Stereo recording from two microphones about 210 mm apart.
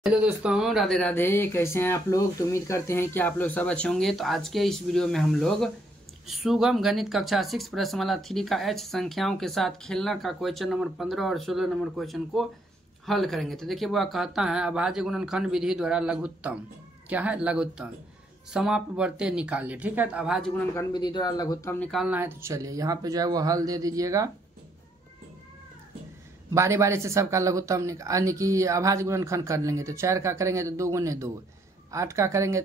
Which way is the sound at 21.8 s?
Centre (ahead or behind).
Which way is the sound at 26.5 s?
15° right (ahead or behind).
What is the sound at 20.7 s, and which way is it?
Speech, 15° left (ahead or behind).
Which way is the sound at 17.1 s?
5° right (ahead or behind).